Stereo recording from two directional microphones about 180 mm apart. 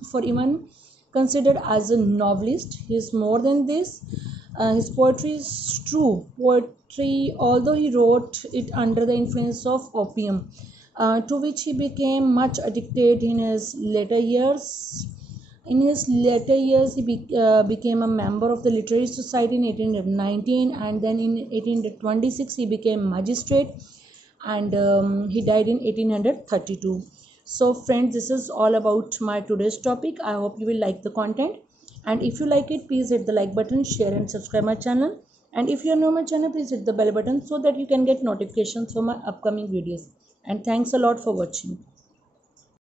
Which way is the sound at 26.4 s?
25° right (ahead or behind).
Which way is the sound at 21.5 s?
25° right (ahead or behind).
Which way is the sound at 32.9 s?
15° right (ahead or behind).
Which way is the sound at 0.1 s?
30° right (ahead or behind).